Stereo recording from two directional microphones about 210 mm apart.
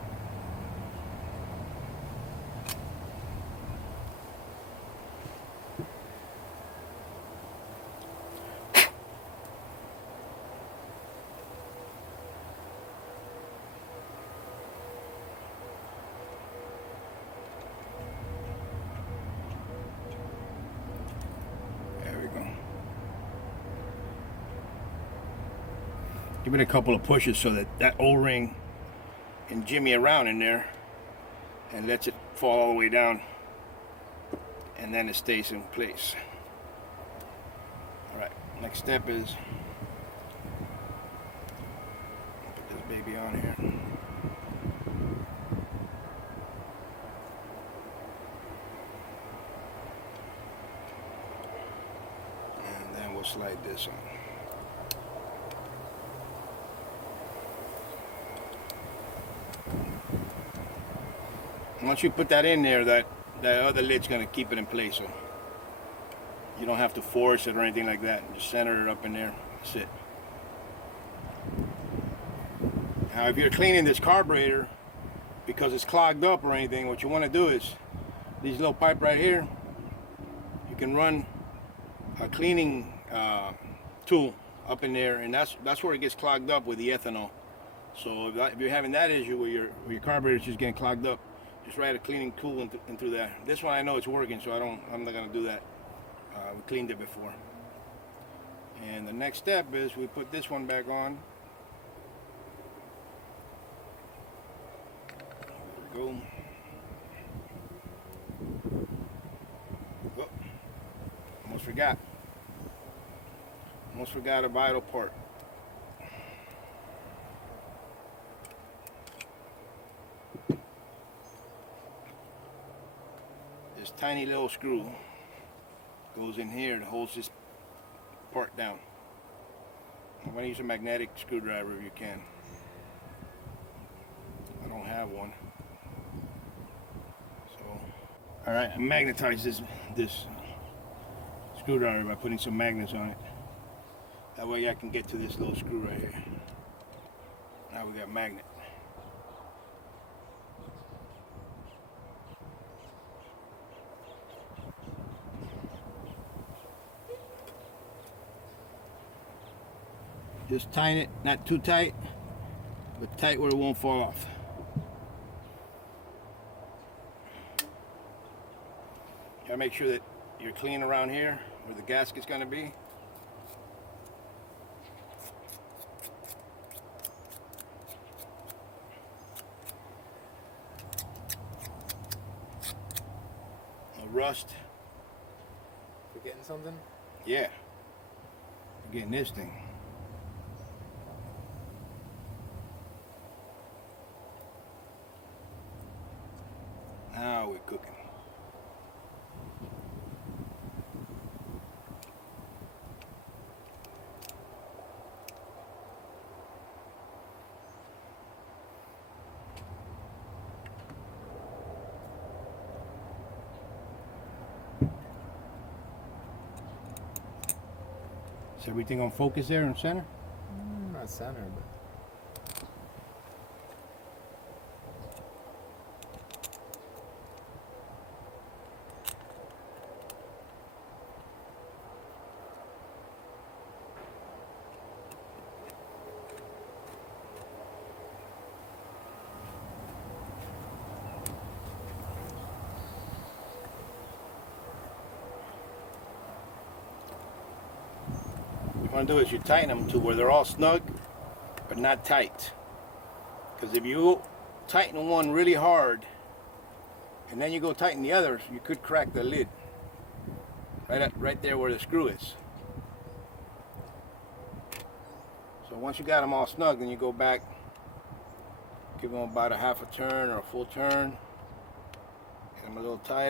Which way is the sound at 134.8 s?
35° left (ahead or behind).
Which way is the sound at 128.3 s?
35° left (ahead or behind).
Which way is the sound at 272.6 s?
30° left (ahead or behind).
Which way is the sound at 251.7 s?
30° left (ahead or behind).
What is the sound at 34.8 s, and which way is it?
Speech, 35° left (ahead or behind).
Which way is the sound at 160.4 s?
25° left (ahead or behind).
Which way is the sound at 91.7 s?
40° left (ahead or behind).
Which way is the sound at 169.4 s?
35° left (ahead or behind).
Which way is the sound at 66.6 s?
35° left (ahead or behind).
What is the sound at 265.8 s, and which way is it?
Speech, 20° left (ahead or behind).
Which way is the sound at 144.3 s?
30° left (ahead or behind).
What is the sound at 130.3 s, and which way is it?
Speech, 35° left (ahead or behind).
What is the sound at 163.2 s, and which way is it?
Speech, 30° left (ahead or behind).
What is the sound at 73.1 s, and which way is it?
Speech, 35° left (ahead or behind).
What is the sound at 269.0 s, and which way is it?
Speech, 25° left (ahead or behind).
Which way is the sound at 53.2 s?
30° left (ahead or behind).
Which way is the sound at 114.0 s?
35° left (ahead or behind).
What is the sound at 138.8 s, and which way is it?
Speech, 35° left (ahead or behind).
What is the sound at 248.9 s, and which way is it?
Speech, 30° left (ahead or behind).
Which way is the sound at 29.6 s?
35° left (ahead or behind).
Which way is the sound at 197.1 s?
35° left (ahead or behind).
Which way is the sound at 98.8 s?
35° left (ahead or behind).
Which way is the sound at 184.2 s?
35° left (ahead or behind).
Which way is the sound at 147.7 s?
35° left (ahead or behind).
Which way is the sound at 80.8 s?
35° left (ahead or behind).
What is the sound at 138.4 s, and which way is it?
Speech, 15° left (ahead or behind).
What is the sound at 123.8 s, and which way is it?
Speech, 35° left (ahead or behind).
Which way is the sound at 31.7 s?
35° left (ahead or behind).